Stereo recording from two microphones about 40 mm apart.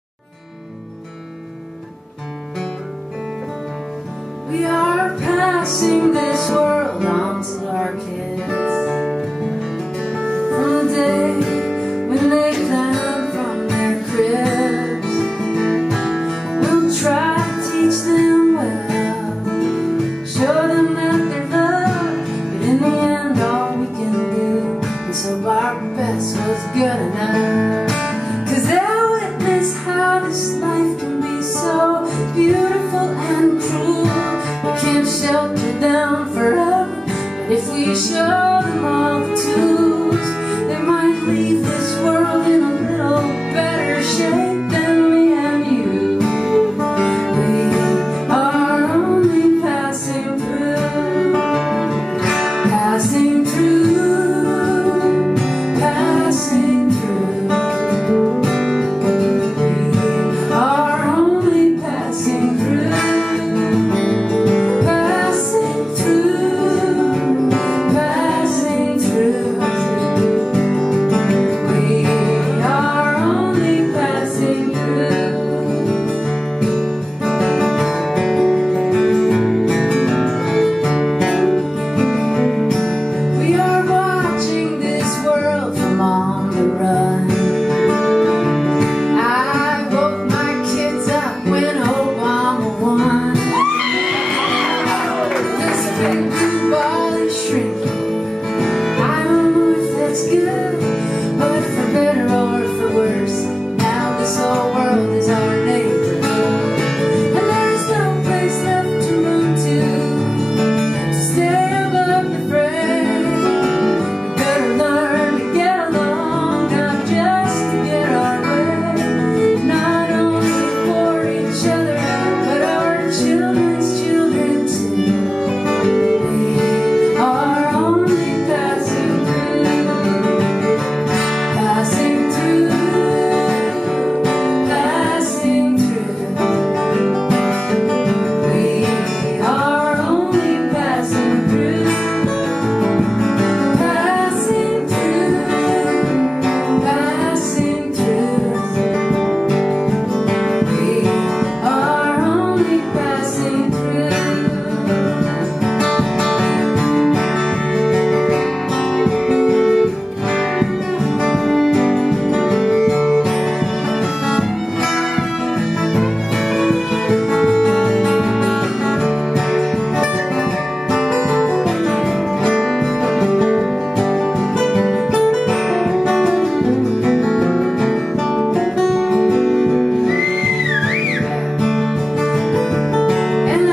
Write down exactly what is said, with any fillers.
We are passing this world on to our kids. From the day when they climb from their cribs, we'll try to teach them well, show them that they're loved, but in the end all we can do is hope our best was good enough. Cause they'll witness how this life can be so beautiful and cruel. We can't shelter them forever, but if we show them all the tools, they might leave this world in a little better shape than me and you. We are only passing through, passing through, passing through. We are only passing through.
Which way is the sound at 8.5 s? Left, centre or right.
Right.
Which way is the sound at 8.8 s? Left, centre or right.
Centre.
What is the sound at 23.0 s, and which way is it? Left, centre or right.
Music, centre.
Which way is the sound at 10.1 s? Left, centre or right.
Centre.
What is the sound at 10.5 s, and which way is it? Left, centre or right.
Music, centre.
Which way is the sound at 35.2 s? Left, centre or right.
Centre.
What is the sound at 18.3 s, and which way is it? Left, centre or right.
Music, centre.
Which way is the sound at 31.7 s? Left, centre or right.
Centre.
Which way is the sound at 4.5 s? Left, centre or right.
Centre.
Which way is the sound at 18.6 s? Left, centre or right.
Centre.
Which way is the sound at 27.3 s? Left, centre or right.
Centre.